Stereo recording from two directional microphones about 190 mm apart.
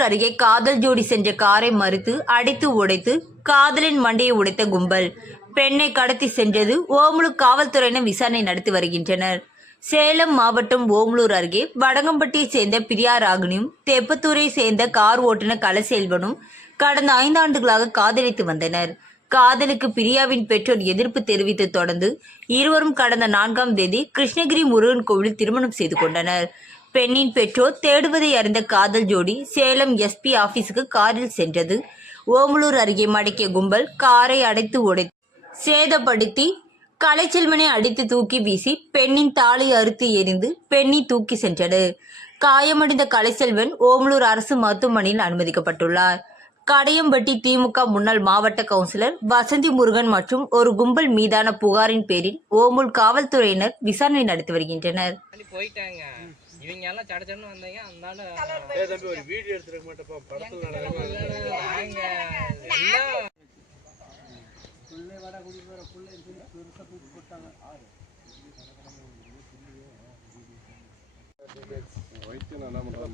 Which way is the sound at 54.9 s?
10° right (ahead or behind).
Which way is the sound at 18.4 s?
10° right (ahead or behind).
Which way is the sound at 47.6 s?
10° right (ahead or behind).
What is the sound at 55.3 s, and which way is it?
Speech, 50° right (ahead or behind).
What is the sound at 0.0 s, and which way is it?
Speech, 15° right (ahead or behind).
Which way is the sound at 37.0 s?
20° right (ahead or behind).